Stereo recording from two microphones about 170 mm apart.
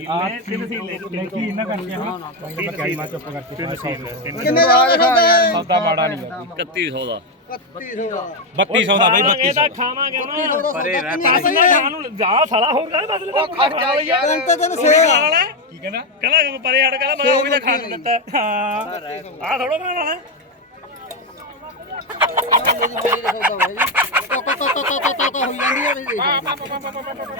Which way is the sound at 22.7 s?
45° right (ahead or behind).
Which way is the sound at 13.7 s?
30° right (ahead or behind).